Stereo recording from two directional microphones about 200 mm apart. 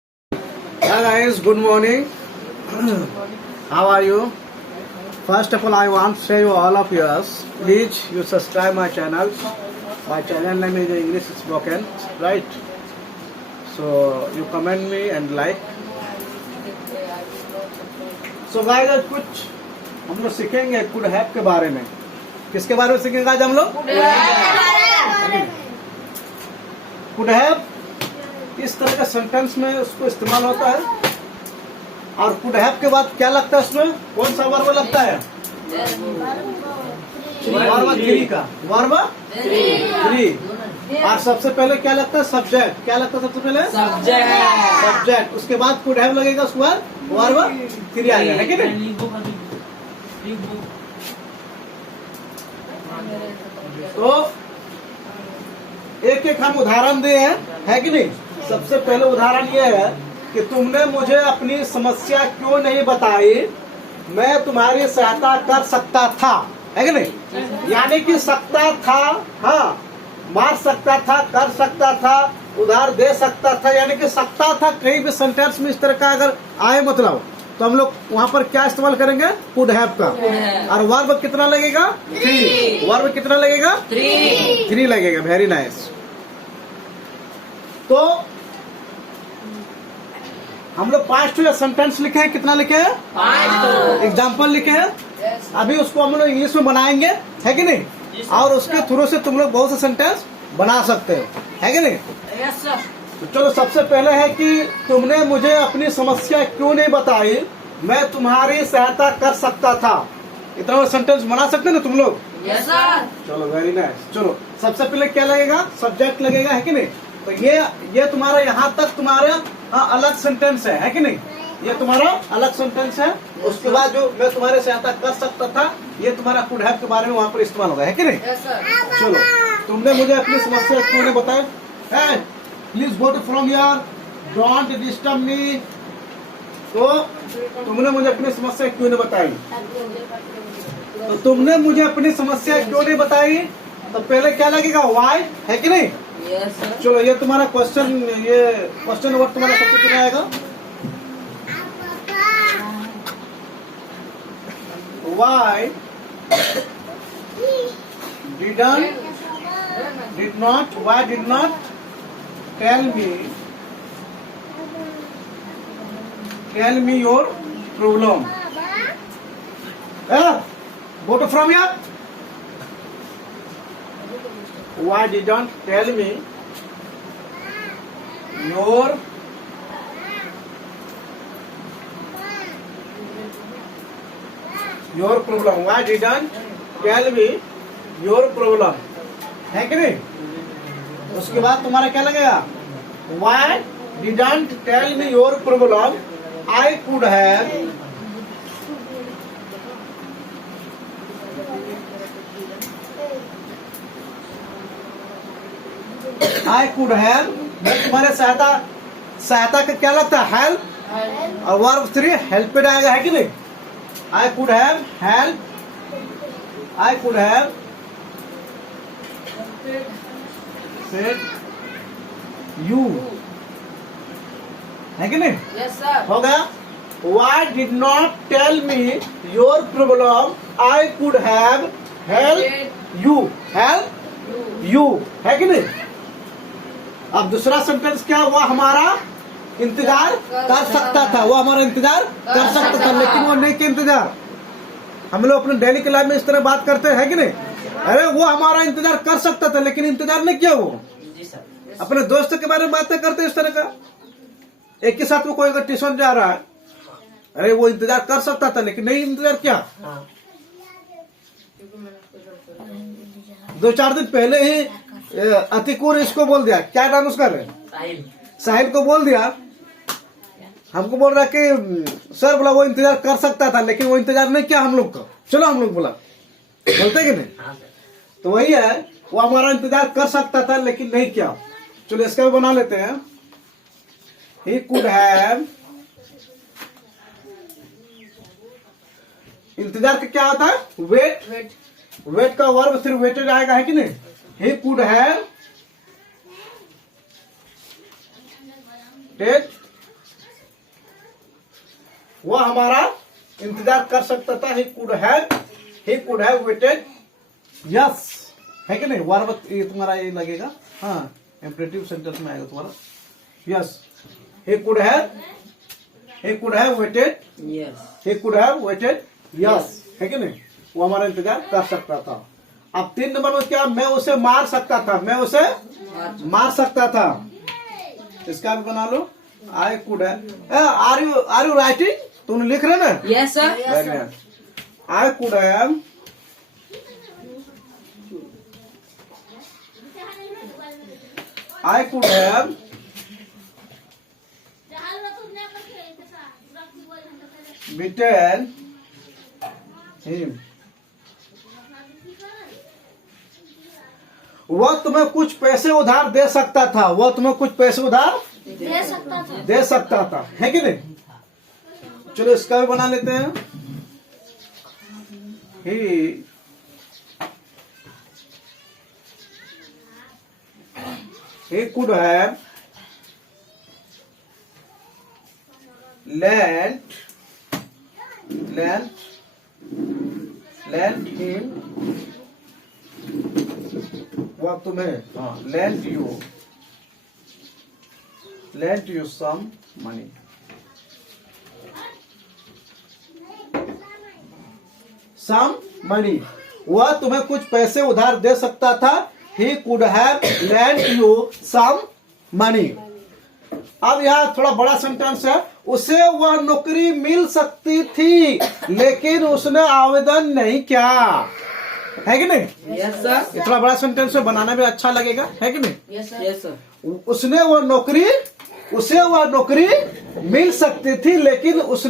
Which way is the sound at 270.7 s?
15° left (ahead or behind).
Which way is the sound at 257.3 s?
15° left (ahead or behind).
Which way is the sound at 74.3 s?
10° left (ahead or behind).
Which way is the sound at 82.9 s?
10° left (ahead or behind).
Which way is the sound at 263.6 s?
20° left (ahead or behind).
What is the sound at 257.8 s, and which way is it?
Speech, 15° left (ahead or behind).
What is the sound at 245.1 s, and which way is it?
A man's voice, 15° left (ahead or behind).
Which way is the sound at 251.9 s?
15° left (ahead or behind).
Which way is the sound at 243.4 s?
20° left (ahead or behind).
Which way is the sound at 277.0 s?
20° left (ahead or behind).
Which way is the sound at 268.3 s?
15° left (ahead or behind).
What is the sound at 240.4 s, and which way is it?
A man's voice, 30° left (ahead or behind).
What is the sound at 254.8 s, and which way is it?
A man's voice, 15° left (ahead or behind).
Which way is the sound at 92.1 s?
15° left (ahead or behind).